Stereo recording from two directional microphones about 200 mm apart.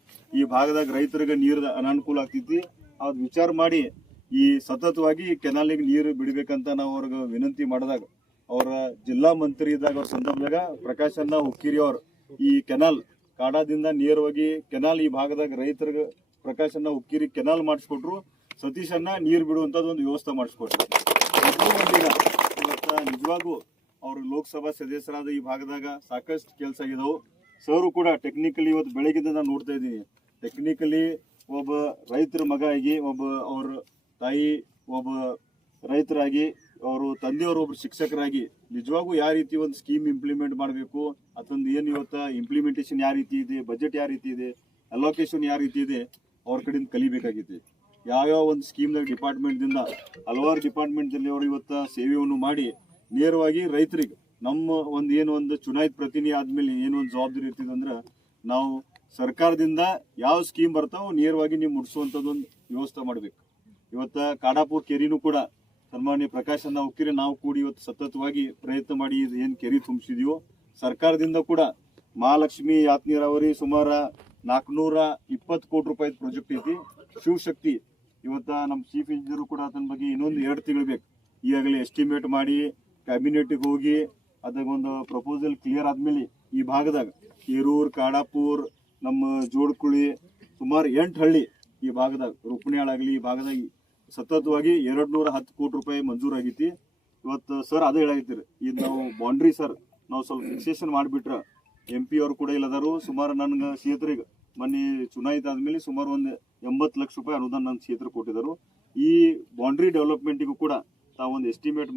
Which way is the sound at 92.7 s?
20° left (ahead or behind).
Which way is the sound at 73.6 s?
10° left (ahead or behind).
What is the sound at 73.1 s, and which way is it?
Speech, 20° left (ahead or behind).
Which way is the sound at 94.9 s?
10° left (ahead or behind).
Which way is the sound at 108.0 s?
5° left (ahead or behind).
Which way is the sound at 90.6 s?
Centre (ahead or behind).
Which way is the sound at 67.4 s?
25° left (ahead or behind).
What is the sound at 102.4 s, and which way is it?
Speech, 5° left (ahead or behind).